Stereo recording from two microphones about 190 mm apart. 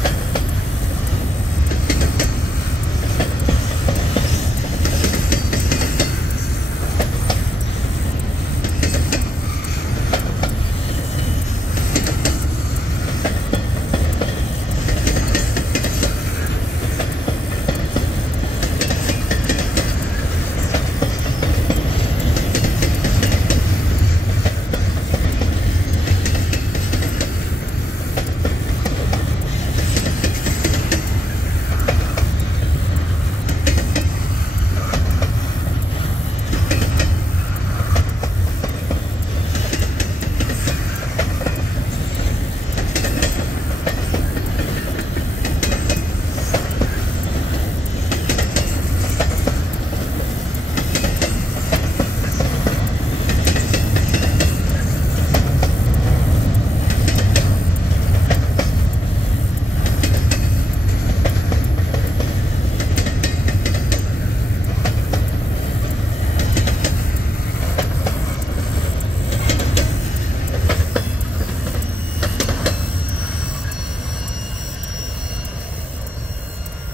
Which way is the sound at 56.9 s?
45° left (ahead or behind).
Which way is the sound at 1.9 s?
45° left (ahead or behind).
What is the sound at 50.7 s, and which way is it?
Train, 45° left (ahead or behind).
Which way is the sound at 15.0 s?
45° left (ahead or behind).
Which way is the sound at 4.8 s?
50° left (ahead or behind).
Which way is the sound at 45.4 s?
45° left (ahead or behind).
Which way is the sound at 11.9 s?
50° left (ahead or behind).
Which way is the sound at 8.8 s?
45° left (ahead or behind).